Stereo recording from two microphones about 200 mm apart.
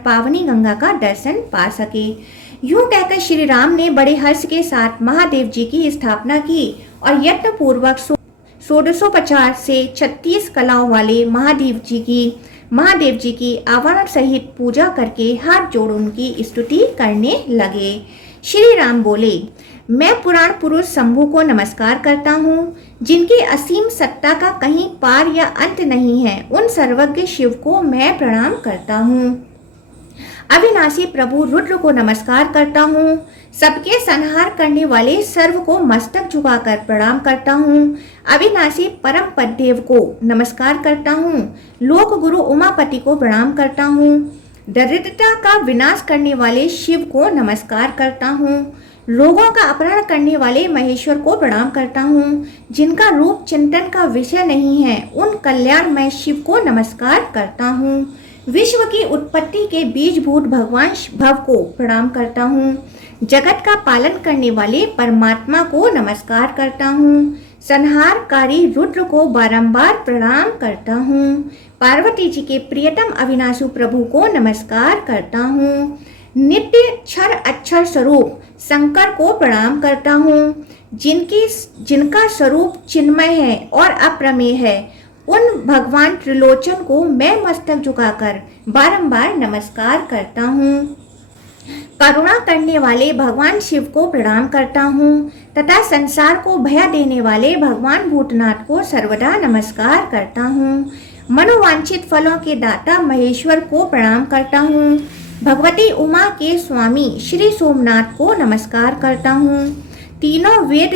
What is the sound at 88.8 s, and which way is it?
A woman's voice, 45° left (ahead or behind).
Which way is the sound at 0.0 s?
50° left (ahead or behind).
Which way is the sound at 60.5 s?
55° left (ahead or behind).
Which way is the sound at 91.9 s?
55° left (ahead or behind).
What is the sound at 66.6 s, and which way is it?
A woman's voice, 45° left (ahead or behind).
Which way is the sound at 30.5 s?
55° left (ahead or behind).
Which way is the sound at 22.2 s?
55° left (ahead or behind).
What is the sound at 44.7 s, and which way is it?
A woman's voice, 50° left (ahead or behind).